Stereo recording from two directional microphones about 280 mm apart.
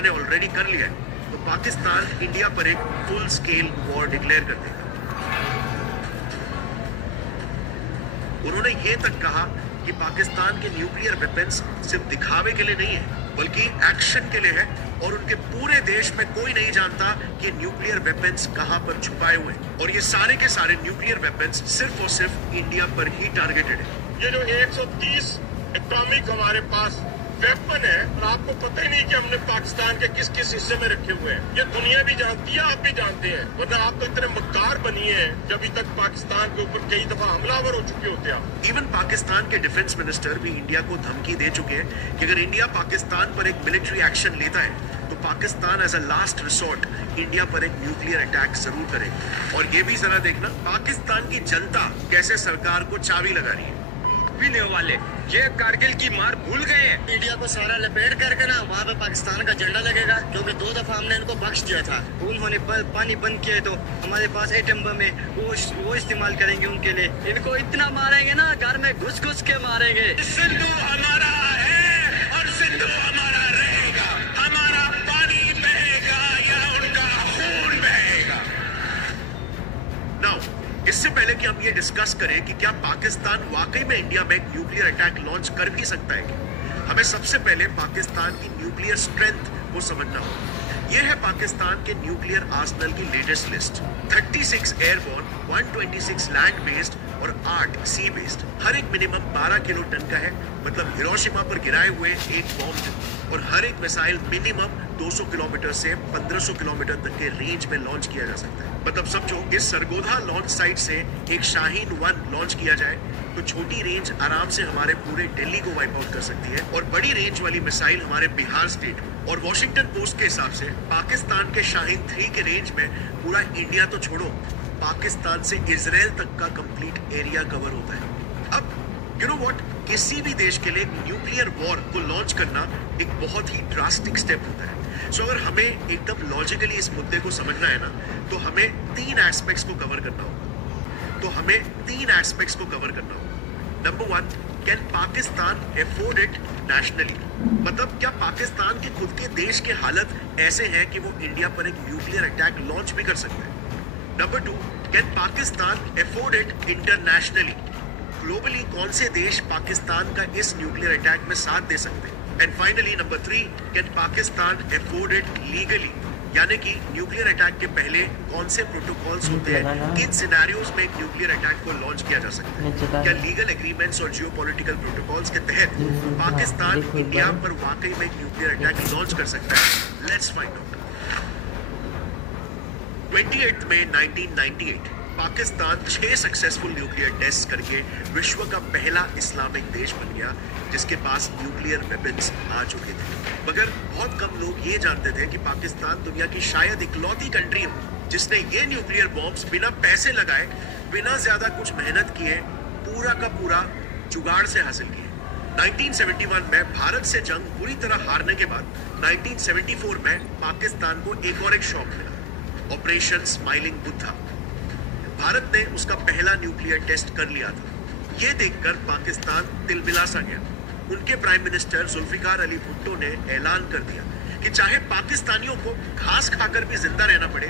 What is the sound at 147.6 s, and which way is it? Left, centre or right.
Speech, right.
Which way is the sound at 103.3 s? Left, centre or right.
Right.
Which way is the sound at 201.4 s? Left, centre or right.
Right.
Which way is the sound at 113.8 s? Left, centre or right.
Right.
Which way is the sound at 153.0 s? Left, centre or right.
Right.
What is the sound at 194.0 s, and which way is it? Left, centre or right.
Speech, right.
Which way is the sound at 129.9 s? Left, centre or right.
Right.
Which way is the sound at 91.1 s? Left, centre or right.
Right.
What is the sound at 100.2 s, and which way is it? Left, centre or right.
Speech, right.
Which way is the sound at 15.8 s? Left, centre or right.
Right.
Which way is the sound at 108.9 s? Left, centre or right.
Right.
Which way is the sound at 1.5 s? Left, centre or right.
Right.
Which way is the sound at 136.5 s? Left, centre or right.
Right.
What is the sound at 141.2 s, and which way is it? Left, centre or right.
Speech, right.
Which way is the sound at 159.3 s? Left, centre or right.
Right.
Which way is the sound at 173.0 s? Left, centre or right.
Right.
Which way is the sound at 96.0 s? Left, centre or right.
Right.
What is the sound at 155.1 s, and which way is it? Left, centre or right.
Speech, right.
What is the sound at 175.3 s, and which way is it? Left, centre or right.
A man's voice, right.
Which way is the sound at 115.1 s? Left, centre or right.
Right.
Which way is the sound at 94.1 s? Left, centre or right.
Right.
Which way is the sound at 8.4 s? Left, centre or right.
Right.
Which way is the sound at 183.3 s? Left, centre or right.
Right.